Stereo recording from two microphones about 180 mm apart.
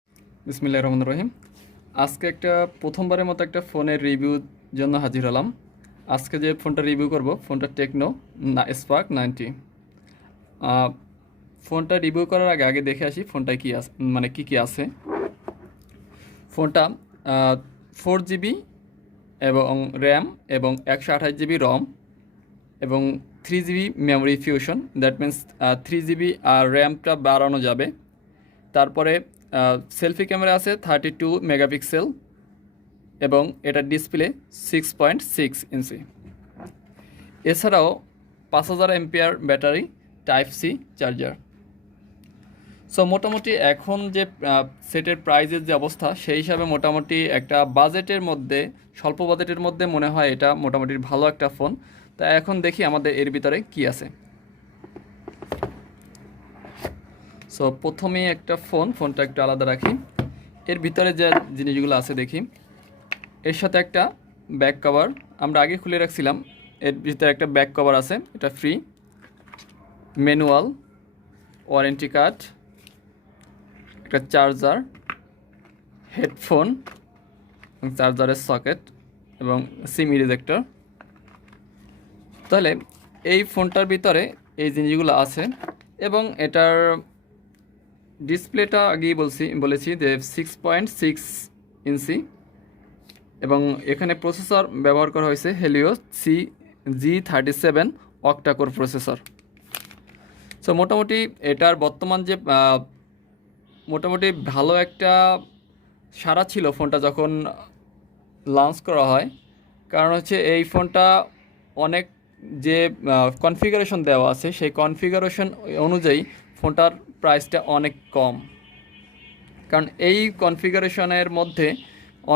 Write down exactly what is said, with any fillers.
বিসমিল্লাহির রহমানির রহিম। আজকে একটা প্রথমবারের মতো একটা ফোনের রিভিউর জন্য হাজির হলাম। আজকে যে ফোনটা রিভিউ করব ফোনটা টেকনো স্পার্ক নাইনটি। ফোনটা রিভিউ করার আগে আগে দেখে আসি ফোনটায় কী আছে, মানে কী কী আছে। ফোনটা ফোর জিবি এবং র্যাম এবং একশো আঠাশ জিবি রম এবং three GB memory fusion, that means three GB আর র্যামটা বাড়ানো যাবে। তারপরে সেলফি ক্যামেরা আছে থার্টি টু মেগাপিক্সেল এবং এটার display six point six inch. এছাড়াও পাঁচ হাজার MPR battery, type C charger. So মোটামুটি এখন যে সেটের প্রাইজের যে অবস্থা সেই হিসাবে মোটামুটি একটা বাজেটের মধ্যে, স্বল্প বাজেটের মধ্যে মনে হয় এটা মোটামুটি ভালো একটা ফোন। তা এখন দেখি আমাদের এর ভিতরে কি আছে। সো প্রথমেই একটা ফোন ফোনটা একটু আলাদা রাখি। এর ভিতরে যে জিনিসগুলো আছে দেখি। এর সাথে একটা ব্যাক কভার আমরা আগে খুলে রাখছিলাম, এর ভিতরে একটা ব্যাক কভার আছে, এটা ফ্রি। ম্যানুয়াল, ওয়ারেন্টি কার্ড, একটা চার্জার, হেডফোন, চার্জারের সকেট এবং সিম ইরেজেক্টর। তাহলে এই ফোনটার ভিতরে এই জিনিসগুলো আছে এবং এটার ডিসপ্লেটা আগেই বলছি বলেছি যে সিক্স পয়েন্ট সিক্স ইঞ্চি এবং এখানে প্রসেসর ব্যবহার করা হয়েছে Helio C G thirty seven octa-core processor. So মোটামুটি এটার বর্তমান যে মোটামুটি ভালো একটা সাড়া ছিল ফোনটা যখন লঞ্চ করা হয়, কারণ হচ্ছে এই ফোনটা অনেক যে কনফিগারেশন দেওয়া আছে সেই কনফিগারেশন অনুযায়ী ফোনটার প্রাইসটা অনেক কম, কারণ এই কনফিগারেশনের মধ্যে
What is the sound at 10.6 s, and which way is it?
Speech, 60° left (ahead or behind).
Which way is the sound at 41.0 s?
50° left (ahead or behind).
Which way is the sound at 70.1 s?
75° left (ahead or behind).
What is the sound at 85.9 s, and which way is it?
Speech, 70° left (ahead or behind).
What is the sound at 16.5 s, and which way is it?
Speech, 60° left (ahead or behind).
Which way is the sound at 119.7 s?
65° left (ahead or behind).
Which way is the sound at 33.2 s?
55° left (ahead or behind).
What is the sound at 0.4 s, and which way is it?
Speech, 65° left (ahead or behind).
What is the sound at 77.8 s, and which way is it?
A man's voice, 80° left.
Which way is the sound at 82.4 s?
60° left (ahead or behind).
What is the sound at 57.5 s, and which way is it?
Speech, 60° left (ahead or behind).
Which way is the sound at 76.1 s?
90° left.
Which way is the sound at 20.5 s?
60° left (ahead or behind).